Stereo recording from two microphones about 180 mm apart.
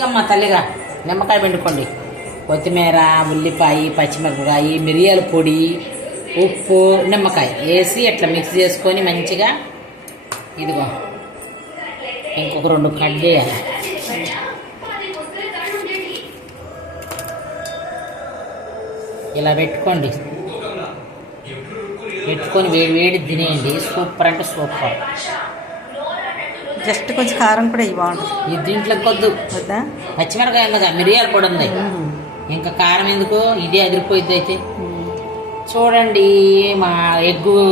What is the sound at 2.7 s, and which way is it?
A woman's voice, 55° right (ahead or behind).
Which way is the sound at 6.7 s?
50° right (ahead or behind).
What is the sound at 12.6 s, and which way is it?
A woman's voice, 70° right (ahead or behind).